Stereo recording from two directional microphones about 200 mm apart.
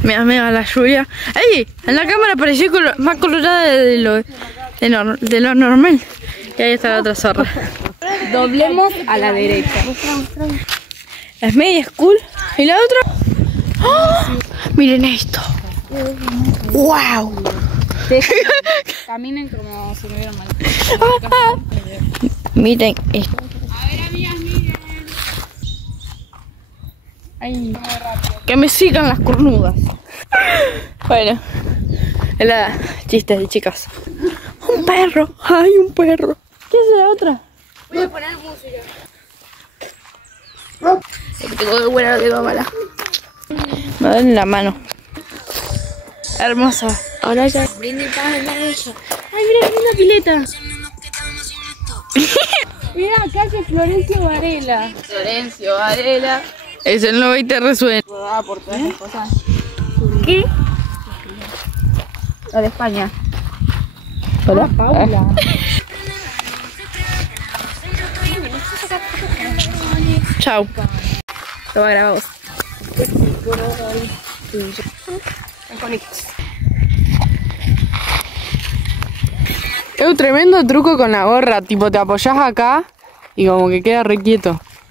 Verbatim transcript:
Mira, mira la lluvia. ¡Ey! En la cámara pareció colo más colorada de lo, de, no de lo normal. Y ahí está la otra zorra. Doblemos a la derecha. Es media school. ¿Y la otra? ¡Oh! Miren esto. ¡Wow! Caminen como si me vieran mal. Ah, ah. Miren esto. A ver, amigas, miren. Ay, que me sigan las cornudas. Bueno, la chistes de chicas. Un perro, ay, un perro. ¿Qué hace la otra? Voy a poner música. Es que tengo de buena, lo tengo mala. Me dan la mano. Hermosa. Ahora ya. Brinde para la derecha. Ay, mira, una pileta. Mira, acá hace Florencio Varela. Florencio Varela. Es el nuevo y te resuena. Ah, por todas esas cosas. ¿Qué? La de España. Hola, Paula. Chao. Lo va a grabar vos. Es un tremendo truco con la gorra. Tipo, te apoyás acá y como que queda re quieto.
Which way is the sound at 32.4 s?
15° left (ahead or behind).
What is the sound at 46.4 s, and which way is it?
Speech, 5° left (ahead or behind).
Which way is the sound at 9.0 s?
45° left (ahead or behind).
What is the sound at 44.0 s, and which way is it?
Speech, 5° left (ahead or behind).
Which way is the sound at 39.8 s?
35° right (ahead or behind).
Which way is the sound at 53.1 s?
30° right (ahead or behind).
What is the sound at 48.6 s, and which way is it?
Speech, 40° left (ahead or behind).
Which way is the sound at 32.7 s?
Centre (ahead or behind).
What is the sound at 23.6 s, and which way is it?
Clip-clop, 35° left (ahead or behind).